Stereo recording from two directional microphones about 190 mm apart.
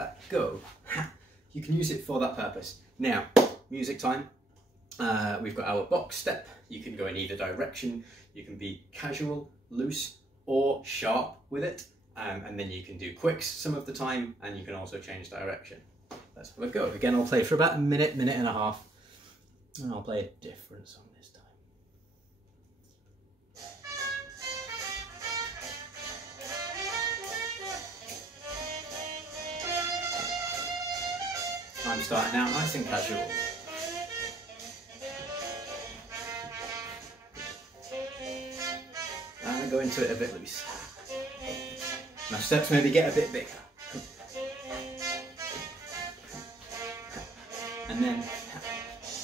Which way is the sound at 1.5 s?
5° left (ahead or behind).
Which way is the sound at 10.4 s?
5° right (ahead or behind).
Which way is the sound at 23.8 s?
15° right (ahead or behind).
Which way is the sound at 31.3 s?
15° right (ahead or behind).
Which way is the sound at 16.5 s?
15° right (ahead or behind).